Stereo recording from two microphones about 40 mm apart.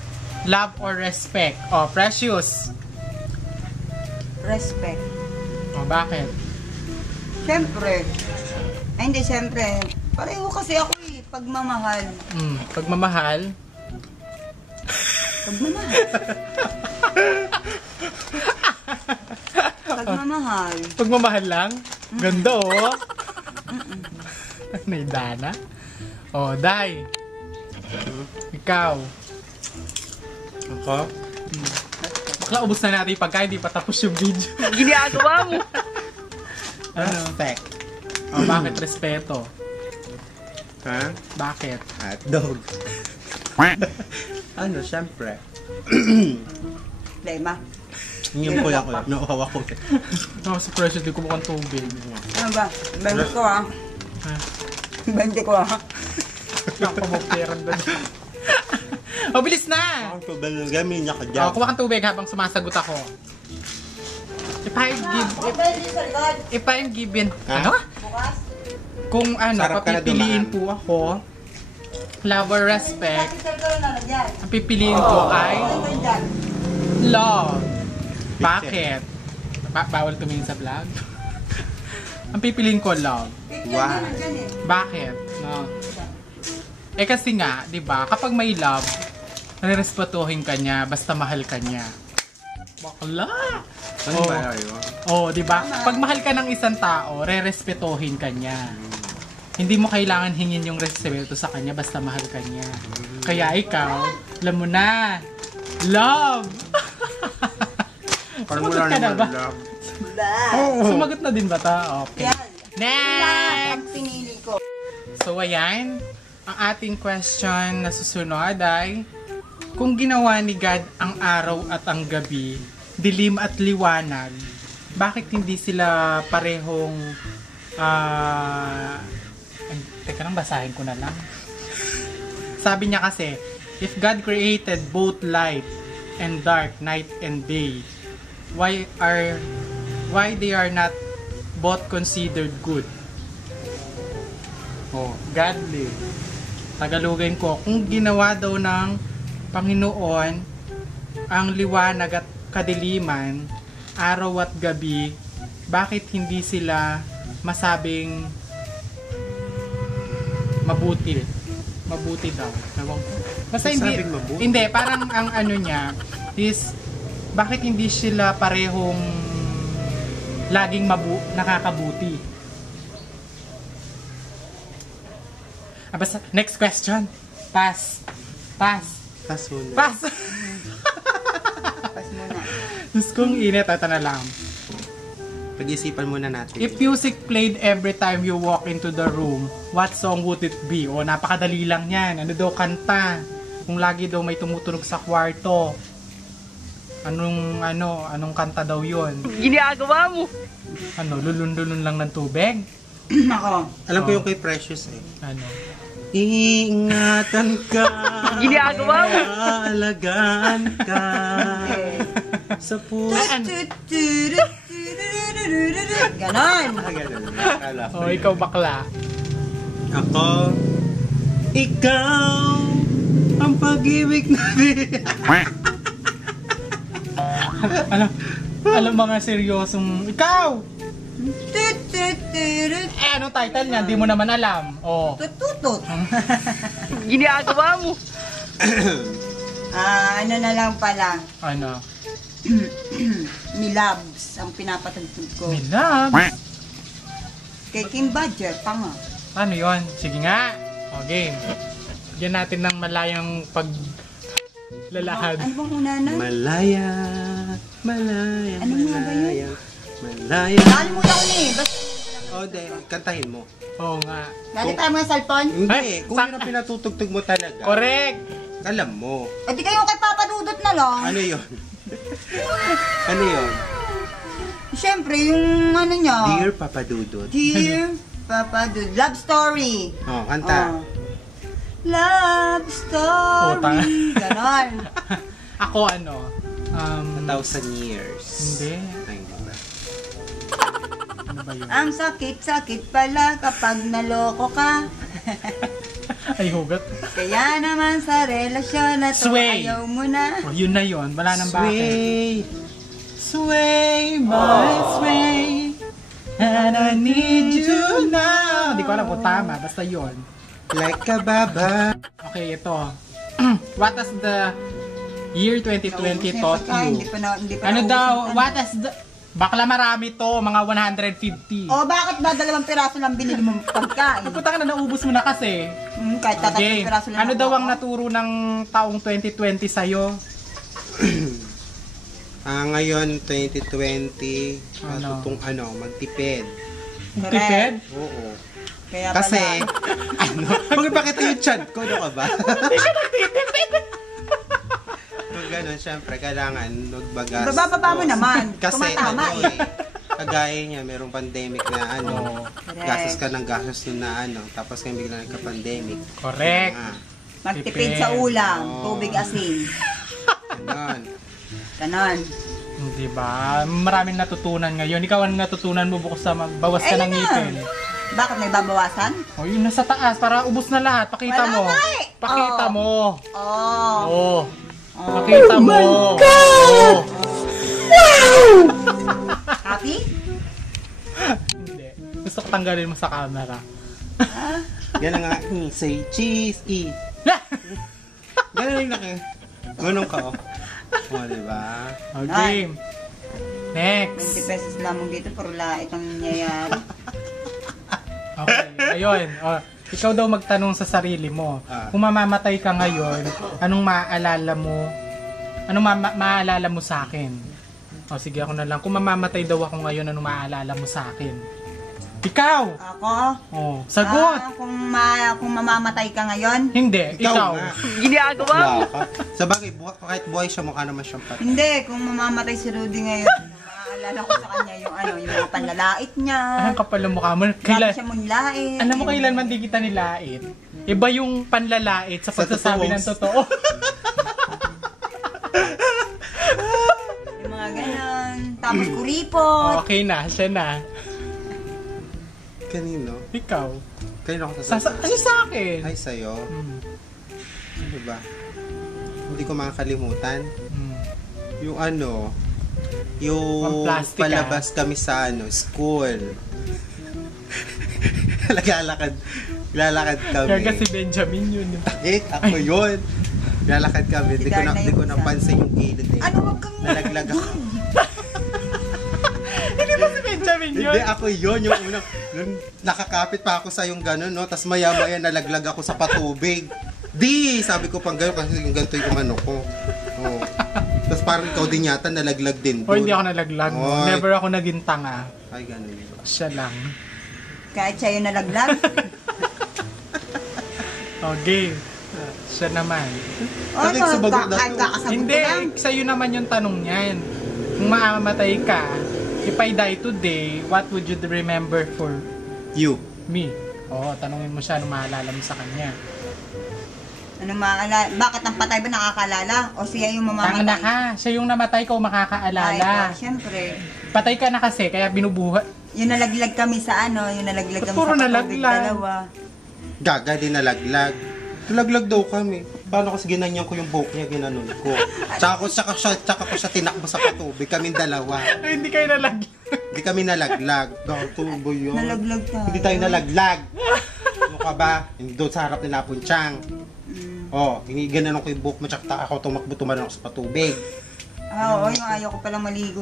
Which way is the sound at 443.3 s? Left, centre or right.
Left.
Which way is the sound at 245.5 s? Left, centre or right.
Left.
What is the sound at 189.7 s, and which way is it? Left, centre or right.
Speech, left.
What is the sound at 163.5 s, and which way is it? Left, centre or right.
Speech, left.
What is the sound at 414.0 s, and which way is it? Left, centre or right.
A man's voice, left.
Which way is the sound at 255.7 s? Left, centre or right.
Centre.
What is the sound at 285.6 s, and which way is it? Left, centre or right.
Female singing, left.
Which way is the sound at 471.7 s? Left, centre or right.
Left.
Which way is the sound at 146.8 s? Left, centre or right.
Centre.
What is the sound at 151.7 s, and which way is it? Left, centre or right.
A man's voice, left.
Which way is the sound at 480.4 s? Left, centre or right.
Left.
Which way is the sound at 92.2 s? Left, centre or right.
Left.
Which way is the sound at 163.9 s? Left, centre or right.
Centre.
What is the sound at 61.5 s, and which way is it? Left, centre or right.
Speech, left.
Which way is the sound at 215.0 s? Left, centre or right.
Centre.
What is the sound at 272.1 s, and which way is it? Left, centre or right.
A woman's voice, centre.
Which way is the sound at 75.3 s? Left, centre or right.
Left.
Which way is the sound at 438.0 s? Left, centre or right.
Centre.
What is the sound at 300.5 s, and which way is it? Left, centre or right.
Female singing, left.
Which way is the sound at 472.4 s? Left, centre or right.
Centre.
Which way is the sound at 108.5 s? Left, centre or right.
Centre.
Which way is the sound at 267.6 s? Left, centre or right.
Left.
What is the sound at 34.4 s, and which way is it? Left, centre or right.
Speech, left.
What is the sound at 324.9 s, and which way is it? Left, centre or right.
A man's voice, centre.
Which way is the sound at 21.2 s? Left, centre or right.
Left.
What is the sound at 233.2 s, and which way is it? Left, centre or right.
Speech, centre.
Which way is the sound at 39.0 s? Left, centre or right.
Left.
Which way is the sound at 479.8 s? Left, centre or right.
Left.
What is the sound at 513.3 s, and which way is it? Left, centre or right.
A woman's voice, centre.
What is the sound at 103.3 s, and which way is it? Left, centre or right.
A woman's voice, centre.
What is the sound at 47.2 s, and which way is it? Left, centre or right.
Speech, centre.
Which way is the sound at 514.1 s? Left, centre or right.
Centre.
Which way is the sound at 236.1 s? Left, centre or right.
Centre.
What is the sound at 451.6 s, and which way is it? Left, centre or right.
Speech, centre.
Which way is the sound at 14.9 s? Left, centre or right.
Left.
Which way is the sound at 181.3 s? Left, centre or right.
Left.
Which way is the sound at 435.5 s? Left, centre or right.
Centre.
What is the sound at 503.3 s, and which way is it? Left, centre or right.
Music, centre.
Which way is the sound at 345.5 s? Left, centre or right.
Centre.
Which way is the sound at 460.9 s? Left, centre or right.
Left.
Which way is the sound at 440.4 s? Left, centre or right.
Left.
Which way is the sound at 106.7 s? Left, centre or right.
Left.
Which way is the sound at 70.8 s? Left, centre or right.
Left.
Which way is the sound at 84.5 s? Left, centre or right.
Left.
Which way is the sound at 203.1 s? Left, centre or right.
Centre.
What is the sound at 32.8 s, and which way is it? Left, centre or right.
Speech, left.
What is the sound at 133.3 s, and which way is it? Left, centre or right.
Music, centre.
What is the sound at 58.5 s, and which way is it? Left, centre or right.
Chuckle, left.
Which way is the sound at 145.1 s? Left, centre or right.
Left.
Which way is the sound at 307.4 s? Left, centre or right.
Left.